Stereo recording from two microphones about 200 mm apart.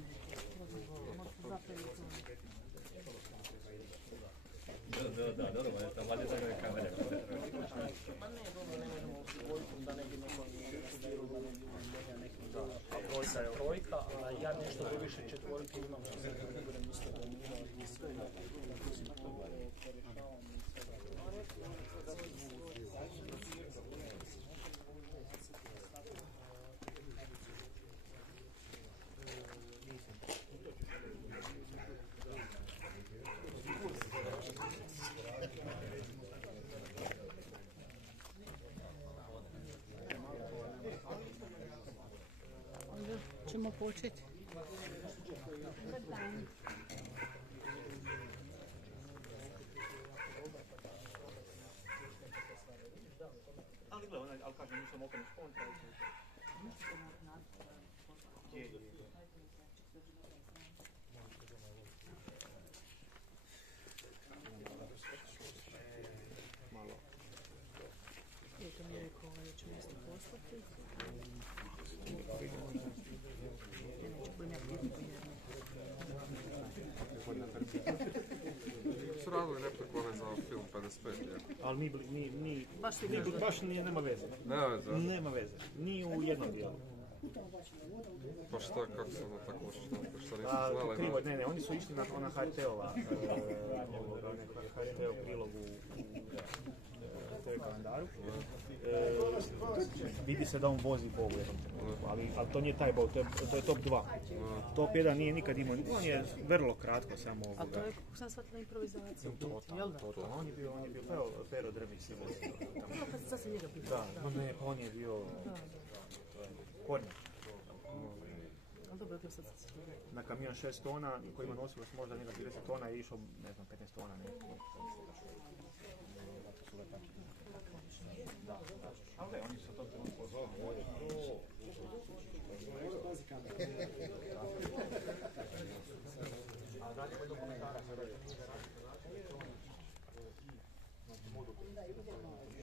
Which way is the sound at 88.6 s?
Centre (ahead or behind).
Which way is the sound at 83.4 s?
30° right (ahead or behind).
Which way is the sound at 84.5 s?
10° right (ahead or behind).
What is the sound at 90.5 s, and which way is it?
Speech, 20° right (ahead or behind).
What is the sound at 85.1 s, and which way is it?
Speech, 30° right (ahead or behind).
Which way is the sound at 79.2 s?
Centre (ahead or behind).